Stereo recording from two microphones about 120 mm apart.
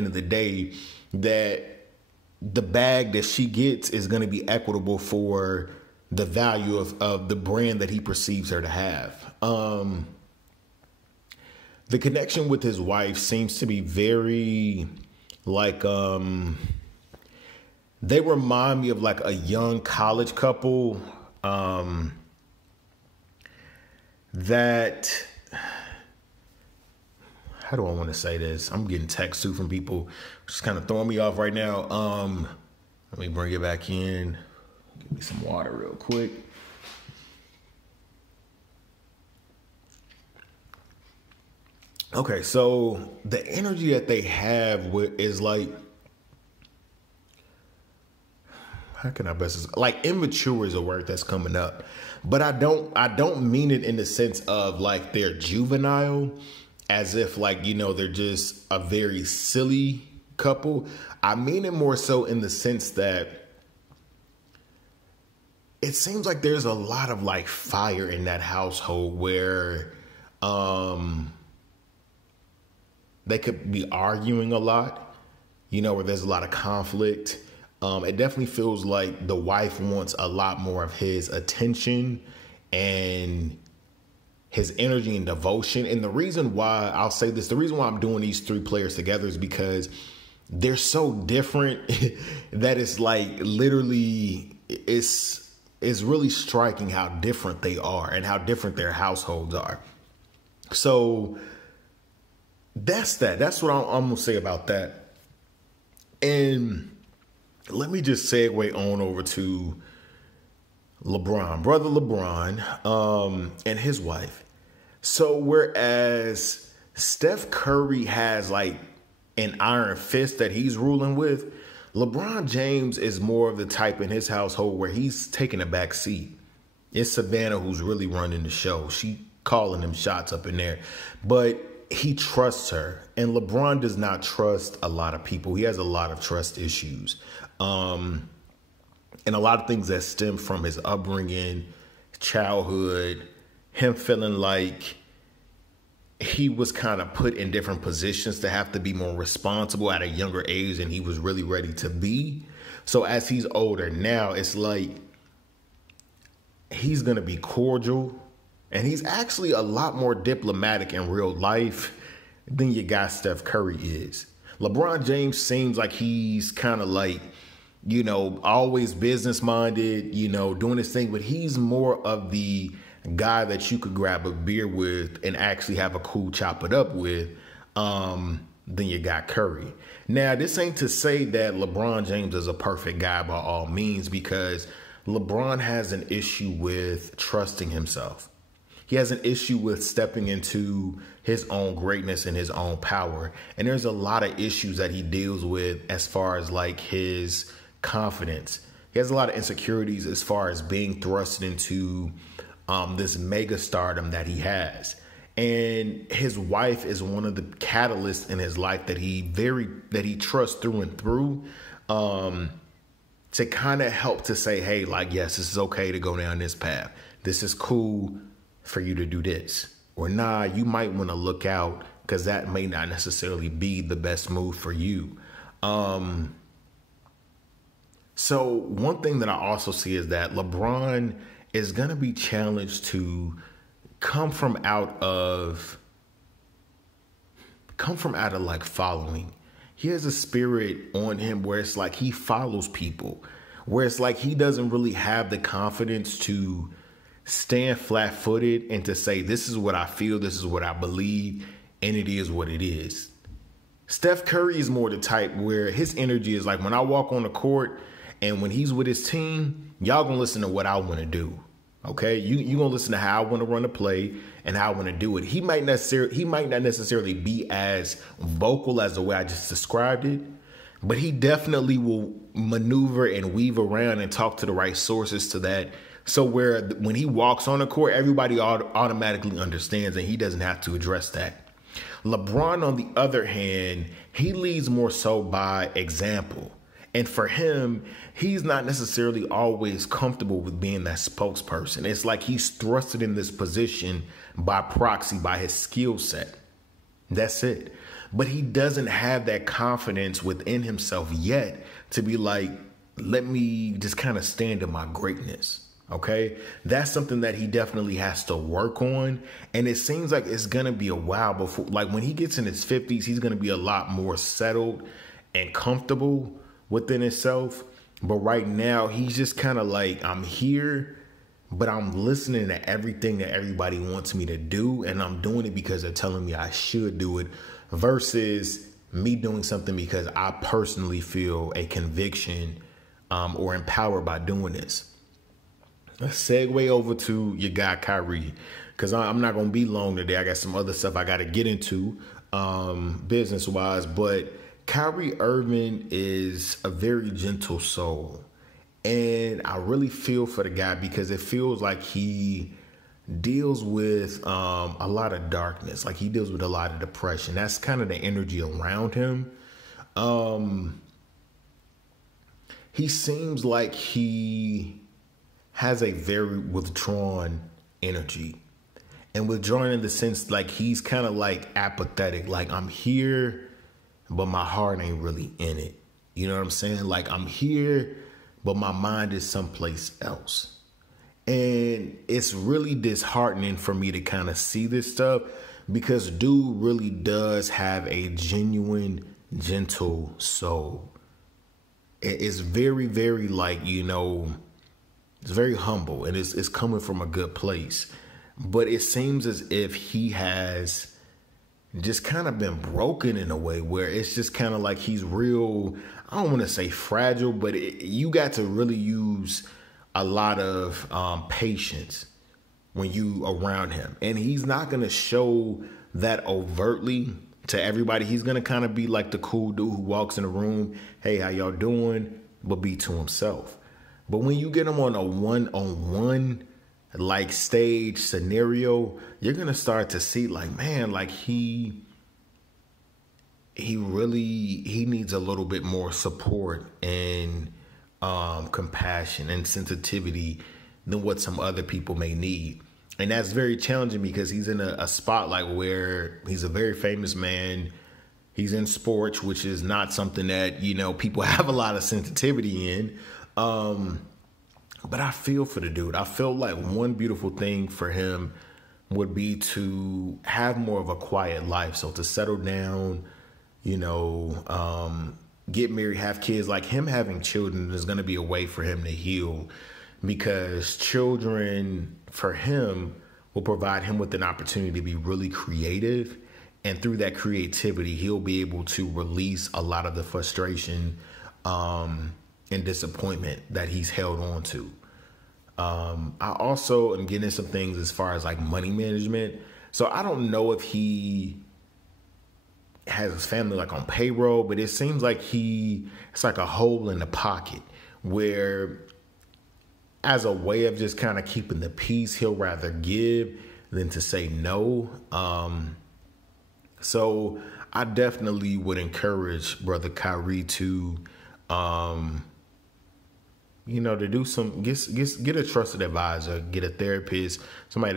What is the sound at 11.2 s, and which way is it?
A man's voice, 45° right (ahead or behind).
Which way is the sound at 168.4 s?
20° right (ahead or behind).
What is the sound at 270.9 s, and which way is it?
Speech, 5° right (ahead or behind).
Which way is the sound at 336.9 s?
20° right (ahead or behind).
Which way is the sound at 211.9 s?
10° right (ahead or behind).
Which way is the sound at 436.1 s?
20° right (ahead or behind).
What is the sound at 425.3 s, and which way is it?
A man's voice, 30° right (ahead or behind).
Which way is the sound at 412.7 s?
25° right (ahead or behind).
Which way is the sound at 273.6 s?
20° right (ahead or behind).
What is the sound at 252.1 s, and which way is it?
Speech, centre (ahead or behind).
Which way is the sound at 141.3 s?
25° right (ahead or behind).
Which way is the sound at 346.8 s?
20° right (ahead or behind).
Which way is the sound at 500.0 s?
15° right (ahead or behind).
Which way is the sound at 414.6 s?
25° right (ahead or behind).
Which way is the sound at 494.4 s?
15° right (ahead or behind).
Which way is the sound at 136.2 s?
30° right (ahead or behind).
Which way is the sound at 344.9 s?
50° right (ahead or behind).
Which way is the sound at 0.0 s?
25° right (ahead or behind).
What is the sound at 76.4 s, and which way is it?
Speech, 25° right (ahead or behind).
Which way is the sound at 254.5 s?
20° right (ahead or behind).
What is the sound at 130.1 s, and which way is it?
Speech, 15° right (ahead or behind).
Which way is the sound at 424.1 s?
20° right (ahead or behind).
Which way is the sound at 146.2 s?
10° right (ahead or behind).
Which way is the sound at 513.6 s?
10° right (ahead or behind).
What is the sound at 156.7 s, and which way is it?
A man's voice, 15° right (ahead or behind).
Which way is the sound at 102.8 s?
25° right (ahead or behind).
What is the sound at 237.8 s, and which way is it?
Speech, 15° right (ahead or behind).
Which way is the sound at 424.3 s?
30° right (ahead or behind).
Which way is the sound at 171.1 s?
30° right (ahead or behind).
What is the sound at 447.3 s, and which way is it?
Speech, 10° right (ahead or behind).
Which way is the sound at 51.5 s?
30° right (ahead or behind).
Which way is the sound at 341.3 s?
45° right (ahead or behind).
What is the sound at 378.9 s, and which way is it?
Speech, 15° right (ahead or behind).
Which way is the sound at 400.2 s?
15° right (ahead or behind).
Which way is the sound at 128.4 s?
20° right (ahead or behind).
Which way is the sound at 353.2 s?
25° right (ahead or behind).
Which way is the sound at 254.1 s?
30° right (ahead or behind).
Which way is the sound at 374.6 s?
35° right (ahead or behind).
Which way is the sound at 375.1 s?
20° right (ahead or behind).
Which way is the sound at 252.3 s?
15° right (ahead or behind).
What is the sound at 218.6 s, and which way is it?
Speech, 20° right (ahead or behind).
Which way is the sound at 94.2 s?
35° right (ahead or behind).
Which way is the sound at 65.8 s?
30° right (ahead or behind).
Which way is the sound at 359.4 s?
35° right (ahead or behind).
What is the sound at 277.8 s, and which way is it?
Speech, 20° right (ahead or behind).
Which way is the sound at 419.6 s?
15° right (ahead or behind).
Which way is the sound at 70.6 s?
40° right (ahead or behind).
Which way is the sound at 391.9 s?
25° right (ahead or behind).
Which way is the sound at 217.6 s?
Centre (ahead or behind).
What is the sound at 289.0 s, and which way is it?
Speech, 20° right (ahead or behind).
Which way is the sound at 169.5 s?
15° right (ahead or behind).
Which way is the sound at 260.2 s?
5° right (ahead or behind).